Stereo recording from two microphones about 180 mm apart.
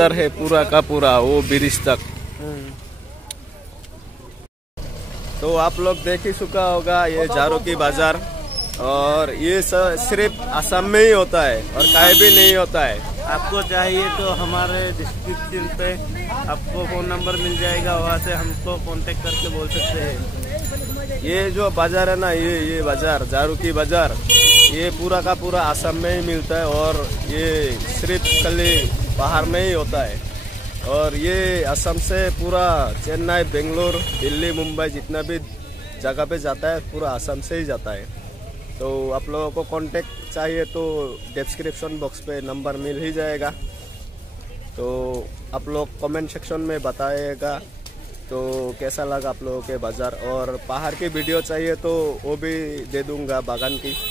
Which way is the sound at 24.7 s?
5° right (ahead or behind).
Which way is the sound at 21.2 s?
5° right (ahead or behind).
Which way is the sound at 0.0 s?
5° left (ahead or behind).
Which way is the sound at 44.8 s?
5° right (ahead or behind).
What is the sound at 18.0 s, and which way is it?
Speech, 15° left (ahead or behind).